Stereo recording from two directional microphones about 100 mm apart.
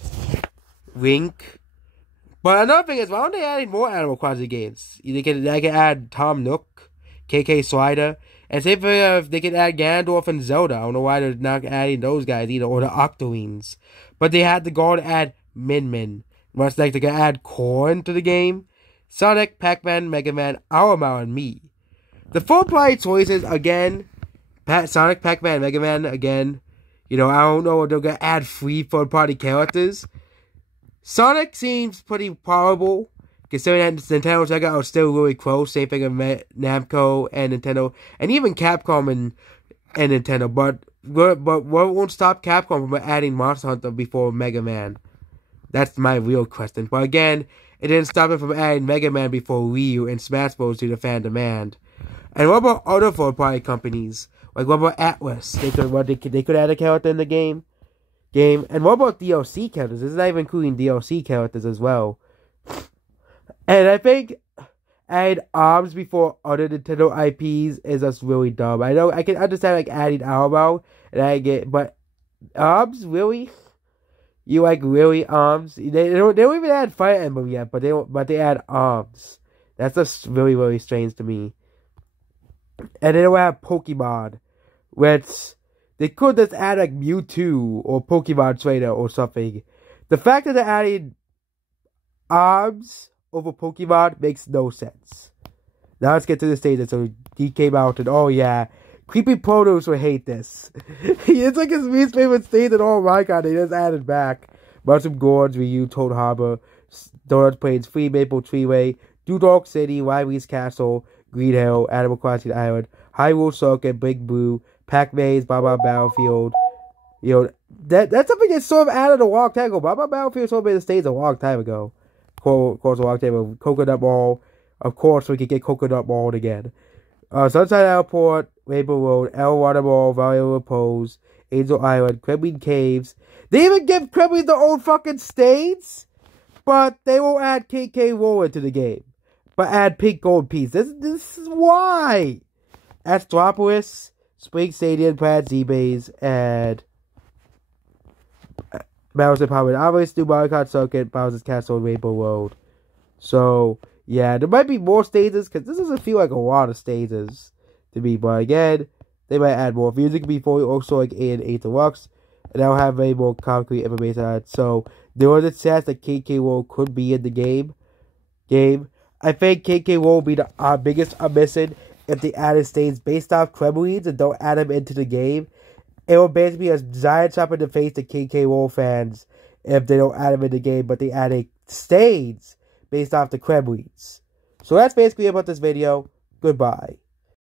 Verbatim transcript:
Wink. But another thing is, why don't they add more Animal Crossing games? They can, they can add Tom Nook, K K Slider, and same thing if they can add Ganondorf and Zelda. I don't know why they're not adding those guys either, or the Octolings. But they had to go to add Min Min. Much like they can add Corn to the game. Sonic, Pac-Man, Mega Man, Olimar, and me. The full-play choices, again, Pat, Sonic, Pac-Man, Mega Man, again. You know, I don't know if they're going to add free third-party characters. Sonic seems pretty probable, considering that Nintendo and Sega are still really close. Same thing with Namco and Nintendo, and even Capcom and, and Nintendo. But but what won't stop Capcom from adding Monster Hunter before Mega Man? That's my real question. But again, it didn't stop it from adding Mega Man before Wii U and Smash Bros. To the fan demand. And what about other third-party companies? Like what about Atlas? They could what they could they could add a character in the game. Game and what about D L C characters? This is not even including D L C characters as well. And I think add ARMS before other Nintendo I Ps is just really dumb. I know I can understand like adding Olimar and I get, but ARMS really? You like really ARMS? They, they don't they don't even add Fire Emblem yet, but they don't, but they add ARMS. That's just really really strange to me. And they don't have Pokemon, which. They could just add like Mewtwo or Pokemon Trainer or something. The fact that they're adding ARMS over Pokemon makes no sense. Now let's get to the stage that so he came out and oh yeah, Creepy Protos would hate this. It's like his least favorite stage and oh my god, they just added back. Mushroom Gorge, Ryu, Toad Harbor, Donut Plains, Free Maple Treeway, Dewdog City, Wily's Castle, Green Hill, Animal Crossing Island, Hyrule Circuit, Big Blue, Pac-Maze, Baba Battlefield, you know, that that's something that's sort of added a long time ago. Baba Battlefield sort of made the stage a long time ago. Of course, a long time ago. Coconut Mall, of course, we could get Coconut Mall again. Uh, Sunshine Airport, Rainbow Road, El Water Mall, Valley of Repose, Angel Island, Kremlin Caves. They even give Kremlin their own fucking stage, but they won't add K K Roll into the game, but add Pink Gold Piece. This, this is why. Astropolis, Spring Stadium, Plaid Z-Bays, and Bowser's Power. Obviously, Mario Kart Circuit, Bowser's Castle, and Rainbow Road. So, yeah, there might be more stages, because this doesn't feel like a lot of stages to me. But again, they might add more. Music before also like eight and eight Deluxe, and I'll have very more concrete information on it. So, there was a chance that K K Roll could be in the game. Game. I think K K Roll will be the uh, biggest omission. If they added stages based off Kremlins and don't add them into the game, it will basically be a giant slap in the face to K K Roll fans if they don't add them in the game, but they add a stage based off the Kremlins. So that's basically about this video. Goodbye.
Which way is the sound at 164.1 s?
25° right (ahead or behind).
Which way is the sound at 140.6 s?
20° right (ahead or behind).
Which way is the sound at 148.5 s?
20° right (ahead or behind).